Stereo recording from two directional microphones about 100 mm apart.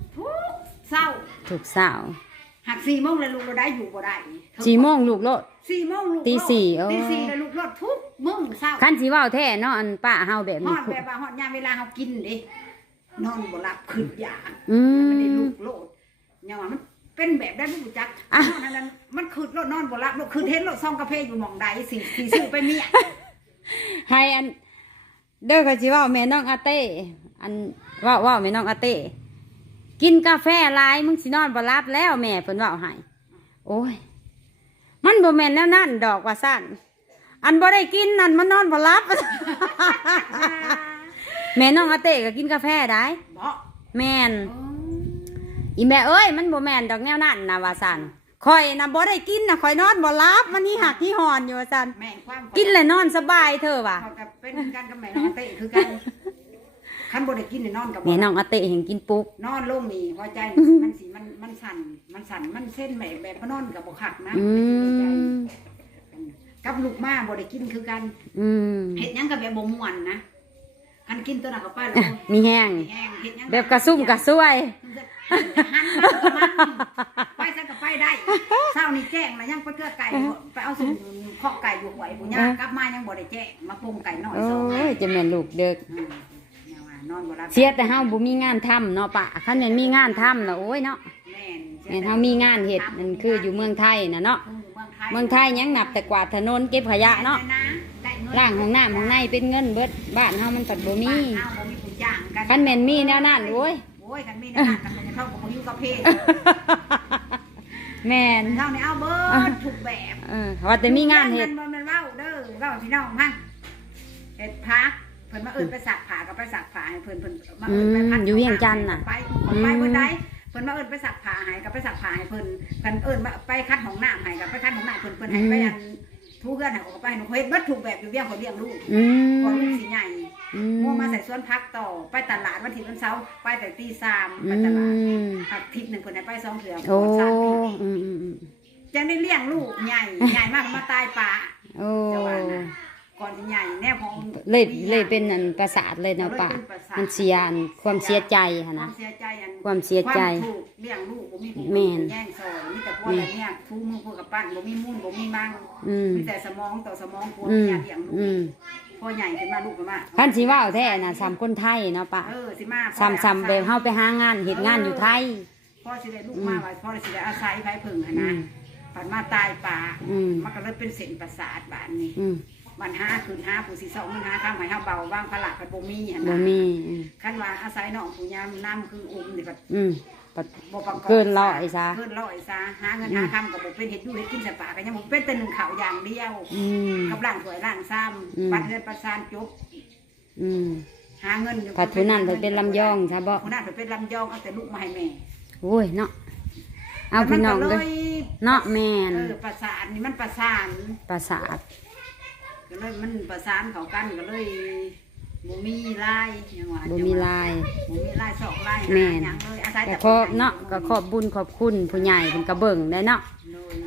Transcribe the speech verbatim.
ทุกเศร้าทุกเศร้าหักสี่โมงเลยลูกเราได้อยู่บ่ได้สี่โมงลูกรถสี่โมงลูกตีสี่ตีสี่เลยลูกรถทุกมื้อเศร้าคันสีว่าวแท้เนาะอันป้าเฮาแบบนี้ฮอดแบบว่าฮอดยามเวลาเฮากินเด้นอนบ่หลับขึ้นยามันได้ลูกโลดยังว่ามันเป็นแบบได้ผู้จักนั่นมันขึ้นรถนอนบ่หลับขึ้นเห็นรถซองกาแฟอยู่หม่องใดสิสิซื้อไปเมียให้อันเด้อก็สิว่าแม่น้องอาเต้อันว่าว่าแม่น้องอาเต้กินกาแฟหลายมึงสินอนบ่หลับแล้วแม่เพิ่นว่าให้โอ้ยมันบ่แม่นแล้วนั่นดอกว่าซั่นอันบ่ได้กินนั่นมันนอนบ่หลับแม่น้องอาเต้ก็กินกาแฟได้บ่แม่นอีแม่เอ้ยมันบ่แม่นดอกแนวนั่นนะว่าซั่นข่อยน่ะบ่ได้กินน่ะข่อยนอนบ่หลับมันนี่หักที่หอนอยู่ว่าซั่นกินแล้วนอนสบายเธอว่ะเขาก็เป็นกันกับแม่น้องอาเต้คือกันคันบ่ได้กินเนี่ยนอนกับแม่น้องอาเต้เห็นกินปุ๊บนอนลงนี่พอใจมันสิมันมันสั่นมันสั่นมันเส้นแบบแบบนอนกับบ่คักนะกับลูกมาบ่ได้กินคือกันเฮ็ดหยังกับแบบบ่ม่วนนะคันกินตัวนั้นก็ไปแล้วมีแห้งแบบกระซุ่มกระซวยหันมันไปซะก็ไปได้เช้านี่แจ้งแล้วยังไปเกลือไก่ไปเอาสุ่มเคาะไก่อยู่หวยปุญญากลับมายังบ่ได้แจ้งมาปรุงไก่น้อยสองโอ้ยจะแม่นลูกเด็กเสียแต่เฮาบ่มีงานทำเนาะปะคันแม่นมีงานทำน่ะโอ้ยเนาะแม่นแม่นเฮามีงานเฮ็ดนั่นคืออยู่เมืองไทยน่ะเนาะเมืองไทยยังนับแต่กวาดถนนเก็บขยะเนาะล้างห้องน้ำห้องในเป็นเงินเบิดบ้านเฮามันปัดบ่มีคันแม่นมีแนวนั้นโอ้ยโอ้ยคันมีแนวนั้นกันจะเข้ากับบ่อยู่กับเพศแม่นเฮานี่เอาเบิดทุกแบบเออว่าแต่มีงานเฮ็ดมันมันเว้าเด้อเว้าพี่น้องพังเฮ็ดพักเพิ่นมาเอิ้นไปสักผ้าก็ไปสักผ้าให้เพิ่นเพิ่นมาเอิ้นไปพักอยู่เวียงจันทน์น่ะไปไปเบิ่งได้เพิ่นมาเอิ้นไปสักผ้าให้ก็ไปสักผ้าให้เพิ่นเพิ่นเอิ้นมาไปคัดห้องน้ำให้ก็ไปคัดห้องน้ำเพิ่นเพิ่นให้ไปอันทูเฮือนให้ก็ไปหนูเฮ็ดเบิดทุกแบบอยู่เวียงเขาเลี้ยงลูกพอลูกสิใหญ่โมมาใส่สวนพักต่อไปตลาดวันอาทิตย์วันเสาร์ไปแต่ตีสามไปตลาดอาทิตย์นึงเพิ่นให้ไปสองเทื่อโอ้จังได้เลี้ยงลูกใหญ่ใหญ่มากมาตายป่าโอ้ก่อนจะใหญ่แน่พอเลยเลยเป็นอันประสาทเลยเนาะป่ะมันเสียนความเสียใจค่ะนะความเสียใจเลี้ยงลูกบ่มีแม่นแย่งซอยมีแต่พ่อและเนี่ยทูมือพวกกับปั้นบ่มีมุ่นบ่มีมั่งมีแต่สมองต่อสมองพวกเนี่ยเลี้ยงลูกพ่อใหญ่ขึ้นมาลูกขึ้นมาคันสิว่าแท้น่ะซ้ำคนไทยเนาะป่ะเออสิมาซ้ำๆแบบเฮาไปหางานเฮ็ดงานอยู่ไทยพ่อสิได้ลูกมาไว้พ่อสิได้อาศัยไผเพิ่งหั่นนะปัดมาตายป่ามันก็เลยเป็นเส้นประสาทบาดนี้มันห้าคืนห้าผู้สี่สองมันห้าข้ามหายห้าเบาว่างผลักผัดโบมี่เห็นไหมขั้นว่าอาศัยน้องผู้ยามน้ำคืออุ้มนี่ปัดเกินร้อยซะเกินร้อยซะหาเงินหาคำกับเป็นเห็ดดูเห็ดกินสับปะกันยังมันเป็นแต่หนึ่งข่าวอย่างเดียวกับร่างสวยร่างซ้ำปัดเงินประสานจบหาเงินผัดทุนันผัดเป็นลำยองใช่บ่ทุนันผัดเป็นลำยองเอาแต่ลูกมาให้แม่โอ้ยเนาะเอาพี่น้องเลยเนาะแม่นประสานนี่มันประสานประสาทก็เลยมันประสานเขากันก็เลยบ่มีลายยังว่าบ่มีลายบ่มีลายสอกลายหาหยังเลยอาศัยแต่ขอบเนาะก็ขอบบุญขอบคุณผู้ใหญ่เพิ่นก็เบิ่งได้เนาะ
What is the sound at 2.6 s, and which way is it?
A woman's voice, 45° left (ahead or behind).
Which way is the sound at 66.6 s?
35° left (ahead or behind).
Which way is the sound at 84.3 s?
25° left (ahead or behind).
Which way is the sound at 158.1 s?
40° left (ahead or behind).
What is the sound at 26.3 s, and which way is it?
A woman's voice, 55° left (ahead or behind).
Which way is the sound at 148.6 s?
45° left (ahead or behind).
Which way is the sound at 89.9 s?
25° left (ahead or behind).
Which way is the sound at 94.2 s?
55° left (ahead or behind).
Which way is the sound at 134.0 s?
30° left (ahead or behind).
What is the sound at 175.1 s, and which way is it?
Speech, 25° left (ahead or behind).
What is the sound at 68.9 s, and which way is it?
A woman's voice, 60° left (ahead or behind).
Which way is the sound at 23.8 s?
55° left (ahead or behind).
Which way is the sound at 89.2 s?
35° left (ahead or behind).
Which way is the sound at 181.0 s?
40° left (ahead or behind).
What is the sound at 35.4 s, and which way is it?
A woman's voice, 20° left (ahead or behind).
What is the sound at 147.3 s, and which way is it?
A woman's voice, 90° left.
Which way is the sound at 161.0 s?
85° left.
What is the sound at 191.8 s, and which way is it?
A woman's voice, 40° left (ahead or behind).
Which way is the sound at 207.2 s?
80° left.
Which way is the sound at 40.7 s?
20° left (ahead or behind).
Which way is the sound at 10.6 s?
40° left (ahead or behind).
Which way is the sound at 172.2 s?
40° left (ahead or behind).